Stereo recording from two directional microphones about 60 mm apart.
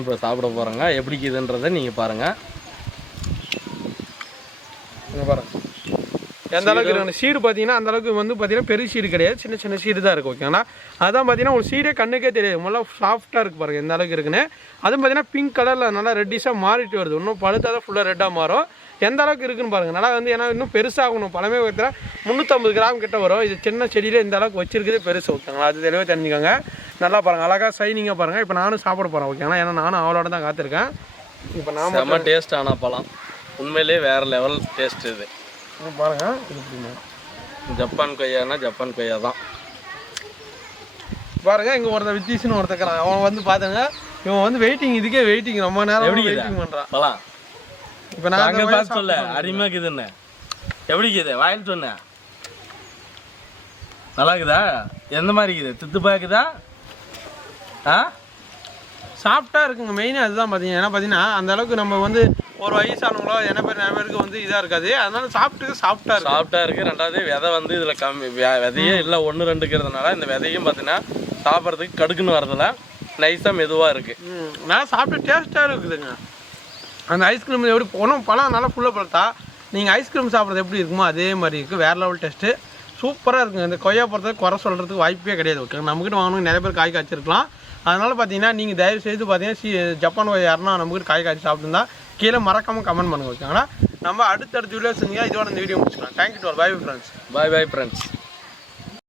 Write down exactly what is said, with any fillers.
இப்போ சாப்பிட போகிறோங்க. எப்படிக்குதுன்றதை நீங்கள் பாருங்கள். இங்கே பாருங்கள் எந்த அளவுக்கு இருக்கு சீடு பார்த்தீங்கன்னா அந்த அளவுக்கு வந்து பார்த்தீங்கன்னா பெரிய சீடு கிடையாது, சின்ன சின்ன சீடு தான் இருக்குது. ஓகேங்களா, அதான் பார்த்தீங்கன்னா ஒரு சீடே கண்ணுக்கே தெரியாது. நல்லா சாஃப்டாக இருக்குது பாருங்கள் எந்த அளவுக்கு இருக்குன்னு. அதுவும் பார்த்தீங்கன்னா பிங்க் கலரில் நல்லா ரெட்டிஷாக மாறிட்டு வருது. இன்னும் பழுத்தால் தான் ஃபுல்லாக ரெட்டாக மாறும். எந்த அளவுக்கு இருக்குன்னு பாருங்கள். நல்லா வந்து ஏன்னா இன்னும் பெருசாகணும். பழமே ஒருத்தர் முந்நூற்றம்பது கிராம் கிட்ட வரும். இது சின்ன செடியில் இந்த அளவுக்கு வச்சிருக்குது பெருசு. ஓகேங்களா, அது தெளிவாக தெரிஞ்சுக்கோங்க. நல்லா பாருங்கள், அழகாக சைனிங்காக பாருங்கள். இப்போ நானும் சாப்பிட போகிறேன். ஓகேங்களா, ஏன்னா நானும் அவளோட தான் காத்திருக்கேன். இப்போ நான் ரொம்ப டேஸ்ட் ஆன பழம் உண்மையிலே வேறு லெவல் டேஸ்ட். இது பாருங்கள், இது ஜப்பான் கொய்யானா ஜப்பான் கொய்யா தான் பாருங்கள். இங்கே ஒருத்தர் வித்தியாசம்னு ஒருத்தக்கிறான். அவன் வந்து பார்த்துங்க, இவன் வந்து வெயிட்டிங், இதுக்கே வெயிட்டிங் ரொம்ப நேரம் எப்படி வெயிட்டிங் பண்ணுறான். பழம் இப்போ நான் பார்த்து சொல்ல அருமையாக இருக்குதுன்னு. எப்படி இருக்குது வாயில் சொன்னேன்? நல்லா இருக்குதா? எந்த மாதிரி இருக்குது? தித்துப்பா இருக்குதா? ஆ சாஃப்டாக இருக்குங்க. மெயினாக அதுதான் பார்த்தீங்கன்னா. ஏன்னா பார்த்தீங்கன்னா அந்த அளவுக்கு நம்ம வந்து ஒரு வயசானவங்களோ என்ன பேர் நிறைய பேருக்கு வந்து இதாக இருக்காது. அதனால சாப்பிட்டு சாஃப்டாக இருக்குது சாஃப்டாக இருக்குது. ரெண்டாவது விதை வந்து இதில் கம்மி, விதையே இல்லை ஒன்று ரெண்டுக்கிறதுனால இந்த விதையும் பார்த்தீங்கன்னா சாப்பிட்றதுக்கு கடுக்குன்னு வரதில்ல, நைஸாக மெதுவாக இருக்குது. நல்லா சாப்பிட்டு டேஸ்ட்டாக இருக்குதுங்க. அந்த ஐஸ்கிரீம் எப்படி போனோம் பழம் நல்லா ஃபுல்லாக பழத்தா நீங்கள் ஐஸ்கிரீம் சாப்பிட்றது எப்படி இருக்குமோ அதே மாதிரி இருக்குது. வேறு லெவல் டேஸ்ட்டு சூப்பராக இருக்குங்க. இந்த கொய்யா பொறுத்தவரை குறை சொல்கிறதுக்கு வாய்ப்பே கிடையாது. ஓகே, நம்மக்கிட்ட வாங்கணும் நிறைய பேர் காய் காய்ச்சிருக்கலாம். அதனால் பார்த்தீங்கன்னா நீங்கள் தயவு செய்து பார்த்தீங்கன்னா சி ஜப்பான் கொய்யா யாருன்னா நம்மக்கிட்ட காய் காய்ச்சி சாப்பிட்டுருந்தா கீழே மறக்காமல் கமெண்ட் பண்ணுங்க. ஓகேங்களா, நம்ம அடுத்தடுத்த வீடியோ செஞ்சீங்க. இதோட இந்த வீடியோ முடிச்சுக்கலாம். Thank you to all. By bye friends. By bye friends.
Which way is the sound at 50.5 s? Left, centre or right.
Centre.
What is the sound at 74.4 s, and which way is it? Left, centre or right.
Speech, centre.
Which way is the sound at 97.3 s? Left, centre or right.
Left.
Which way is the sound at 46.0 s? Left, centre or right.
Left.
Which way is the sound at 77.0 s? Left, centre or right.
Centre.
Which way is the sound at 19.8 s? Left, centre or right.
Right.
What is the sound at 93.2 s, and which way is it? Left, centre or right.
Speech, right.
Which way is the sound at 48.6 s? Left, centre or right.
Left.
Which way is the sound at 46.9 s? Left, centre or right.
Left.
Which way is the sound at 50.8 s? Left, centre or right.
Left.